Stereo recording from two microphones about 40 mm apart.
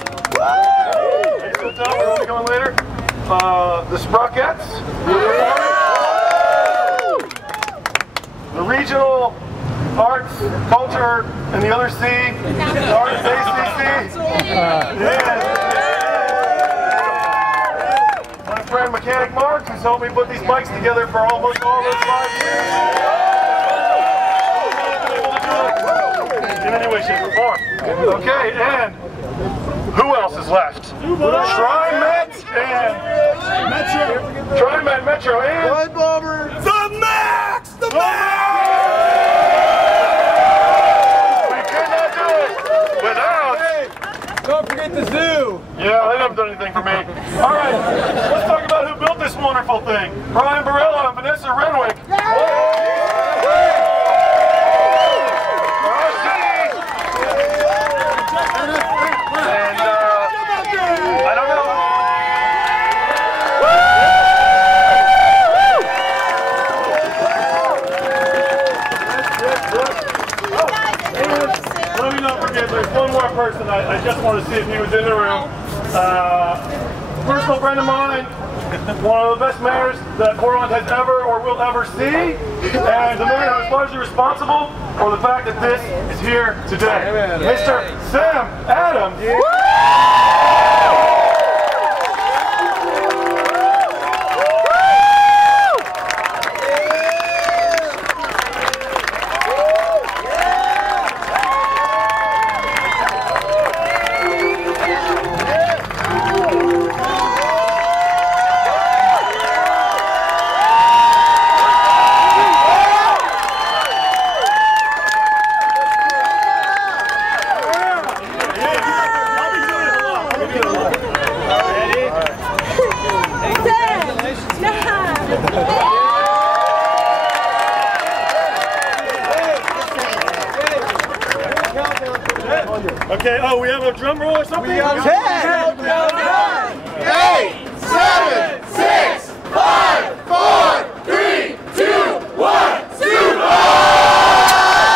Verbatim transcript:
Hey, so tell, we're only going later. Uh, the Sprockets. The Regional Arts, Culture, and the Other C. Arts A C C. Yeah. My friend Mechanic Mark, who's helped me put these bikes together for almost all those five years. In any way, shape, or form. Okay, and who else is left? TriMet and Metro. TriMet, Metro, and Blood Bomber. The Max! The Max! We could not do it without. Don't forget the zoo. Yeah, they haven't done anything for me. All right, let's talk about who built this wonderful thing. Brian Barella and Vanessa Renwick. There's one more person I, I just want to see if he was in the room. Uh, personal friend of mine, one of the best mayors that Portland has ever or will ever see, and the man who is largely responsible for the fact that this is here today. Mister Sam Adams. Okay, oh, we have a drum roll or something? We have ten, nine, eight, seven, six, five, four, three, two, one, zero!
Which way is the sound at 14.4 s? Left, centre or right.
Centre.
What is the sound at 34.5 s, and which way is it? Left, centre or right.
A man's voice, centre.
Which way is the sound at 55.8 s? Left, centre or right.
Centre.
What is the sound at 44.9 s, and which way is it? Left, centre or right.
Chop, right.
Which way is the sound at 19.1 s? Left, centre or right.
Centre.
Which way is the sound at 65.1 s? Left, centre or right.
Centre.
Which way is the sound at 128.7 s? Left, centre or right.
Centre.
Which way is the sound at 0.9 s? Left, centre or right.
Right.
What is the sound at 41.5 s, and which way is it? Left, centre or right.
Run, centre.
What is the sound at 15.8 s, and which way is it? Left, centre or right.
Run, centre.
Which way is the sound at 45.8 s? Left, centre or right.
Centre.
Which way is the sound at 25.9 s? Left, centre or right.
Left.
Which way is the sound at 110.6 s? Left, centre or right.
Centre.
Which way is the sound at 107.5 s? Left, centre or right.
Centre.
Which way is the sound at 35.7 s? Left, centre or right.
Left.